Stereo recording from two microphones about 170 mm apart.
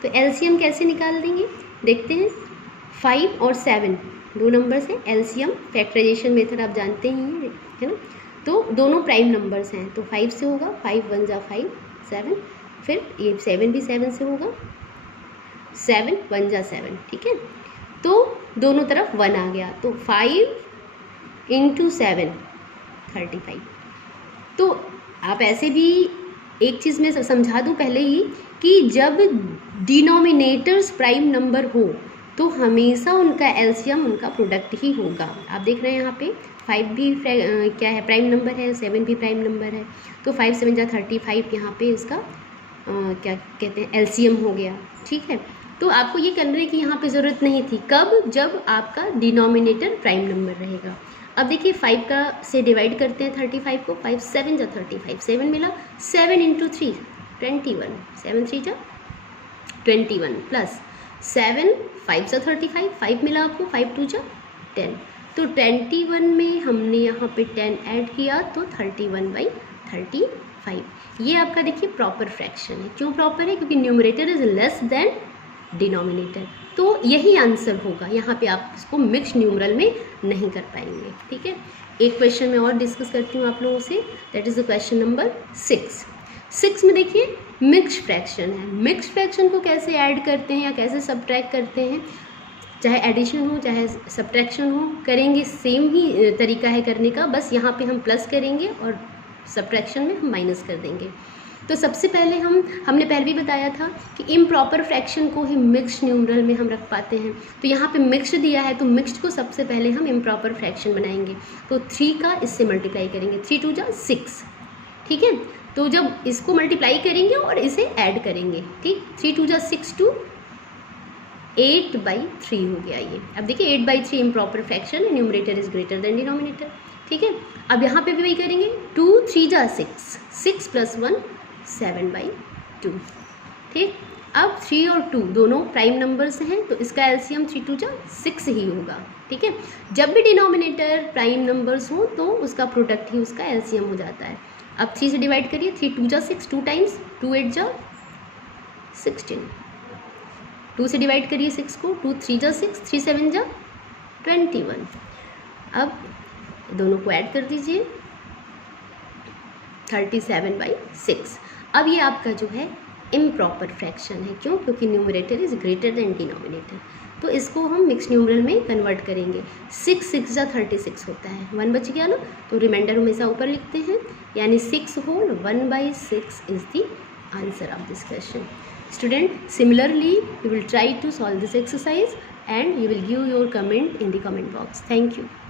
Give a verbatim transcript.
तो एलसीएम कैसे निकाल देंगे देखते हैं। फाइव और सेवन दो नंबर्स हैं, एलसीएम फैक्टराइजेशन मेथड आप जानते ही हैं, है ना। तो दोनों प्राइम नंबर्स हैं, तो फाइव से होगा, फाइव वन जा फाइव, सेवन, फिर ये सेवन भी सेवन से होगा, सेवन वन जा सेवन, ठीक है। तो दोनों तरफ वन आ गया, तो five into seven thirty five. तो आप ऐसे भी एक चीज़ मैं समझा दूँ पहले ही कि जब डिनोमिनेटर्स प्राइम नंबर हो तो हमेशा उनका एलसीएम उनका प्रोडक्ट ही होगा। आप देख रहे हैं यहाँ पे फाइव भी क्या है प्राइम नंबर है, सेवन भी प्राइम नंबर है, तो फाइव सेवन जा थर्टी फाइव यहाँ पे इसका आ, क्या कहते हैं एलसीएम हो गया, ठीक है। तो आपको ये करने की यहाँ पे ज़रूरत नहीं थी, कब, जब आपका डिनोमिनेटर प्राइम नंबर रहेगा। अब देखिए फाइव का से डिवाइड करते हैं थर्टी फाइव को, फाइव सेवन जा थर्टी फाइव, सेवन मिला, seven into three twenty one, seven three जा twenty one, plus seven five जा थर्टी फाइव, फाइव मिला आपको, फाइव टू जा टेन, तो ट्वेंटी वन में हमने यहाँ पे टेन ऐड किया तो thirty one by thirty five. ये आपका देखिए प्रॉपर फ्रैक्शन है। क्यों प्रॉपर है? क्योंकि numerator is less than denominator, तो यही आंसर होगा। यहाँ पे आप इसको मिक्स न्यूमरल में नहीं कर पाएंगे, ठीक है। एक क्वेश्चन में और डिस्कस करती हूँ आप लोगों से, that is the question number six. Six में देखिए मिक्स फ्रैक्शन है। मिक्स फ्रैक्शन को कैसे ऐड करते हैं या कैसे सब्ट्रैक्ट करते हैं, चाहे एडिशन हो चाहे सब्ट्रैक्शन हो, करेंगे सेम ही तरीका है करने का, बस यहाँ पे हम प्लस करेंगे और सब्ट्रैक्शन में हम माइनस कर देंगे। तो सबसे पहले हम हमने पहले भी बताया था कि इम्प्रॉपर फ्रैक्शन को ही मिक्स्ड न्यूमरल में हम रख पाते हैं। तो यहाँ पे मिक्स्ड दिया है तो मिक्स्ड को सबसे पहले हम इम्प्रॉपर फ्रैक्शन बनाएंगे, तो थ्री का इससे मल्टीप्लाई करेंगे, थ्री टू जा सिक्स, ठीक है। तो जब इसको मल्टीप्लाई करेंगे और इसे ऐड करेंगे, ठीक, थ्री टू जा six to eight by three हो गया ये। अब देखिए eight by three improper fraction है, numerator is greater than denominator, ठीक है। अब यहाँ पे भी वही करेंगे, टू थ्री जा six, six plus one seven by two, ठीक। अब थ्री और टू दोनों प्राइम नंबर्स हैं तो इसका एलसीएम थ्री टू जा सिक्स ही होगा, ठीक है। जब भी डिनोमिनेटर प्राइम नंबर्स हो तो उसका प्रोडक्ट ही उसका एलसीएम हो जाता है। अब थ्री से डिवाइड करिए, थ्री टू जा six, two times, to eight जा सिक्सटीन, टू से डिवाइड करिए सिक्स को, टू थ्री जा सिक्स, थ्री सेवन जा ट्वेंटी वन। अब दोनों को ऐड कर दीजिए, थर्टी सेवन बाई सिक्स। अब ये आपका जो है इम्प्रॉपर फ्रैक्शन है, क्यों? क्योंकि numerator is greater than denominator, तो इसको हम मिक्स न्यूमरल में कन्वर्ट करेंगे। सिक्स सिक्स जा थर्टी सिक्स होता है, वन बच गया ना, तो रिमाइंडर हमेशा ऊपर लिखते हैं, यानी six whole one by six is the answer of this question. Student, similarly you will try to solve this exercise and you will give your comment in the comment box. Thank you.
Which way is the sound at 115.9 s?
65° left (ahead or behind).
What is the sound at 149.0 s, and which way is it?
A woman's voice, 65° left (ahead or behind).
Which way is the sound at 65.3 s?
65° left (ahead or behind).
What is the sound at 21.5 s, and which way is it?
A woman's voice, 55° left (ahead or behind).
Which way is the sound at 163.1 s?
70° left (ahead or behind).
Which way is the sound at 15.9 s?
55° left (ahead or behind).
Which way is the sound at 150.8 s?
70° left (ahead or behind).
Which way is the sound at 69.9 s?
65° left (ahead or behind).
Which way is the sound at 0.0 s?
60° left (ahead or behind).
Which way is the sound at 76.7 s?
70° left (ahead or behind).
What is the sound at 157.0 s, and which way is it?
A woman's voice, 75° left (ahead or behind).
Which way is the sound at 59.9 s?
65° left (ahead or behind).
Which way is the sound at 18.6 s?
55° left (ahead or behind).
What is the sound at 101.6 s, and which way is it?
A woman's voice, 60° left (ahead or behind).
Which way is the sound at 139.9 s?
70° left (ahead or behind).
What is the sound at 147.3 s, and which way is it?
A woman's voice, 70° left (ahead or behind).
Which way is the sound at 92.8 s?
70° left (ahead or behind).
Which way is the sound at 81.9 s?
70° left (ahead or behind).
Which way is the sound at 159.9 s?
70° left (ahead or behind).